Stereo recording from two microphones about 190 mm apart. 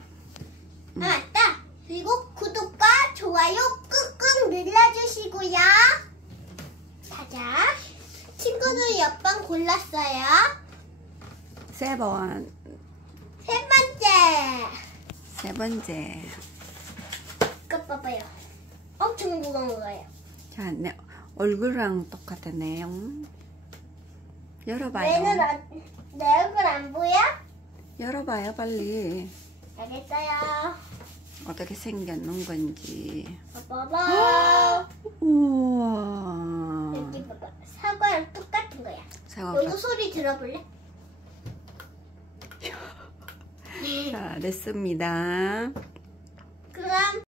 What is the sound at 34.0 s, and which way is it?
Speech, 10° right (ahead or behind).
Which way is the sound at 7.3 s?
20° right (ahead or behind).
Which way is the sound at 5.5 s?
15° right (ahead or behind).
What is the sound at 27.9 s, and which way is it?
A woman's voice, 15° left (ahead or behind).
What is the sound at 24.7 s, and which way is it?
Speech, 10° right (ahead or behind).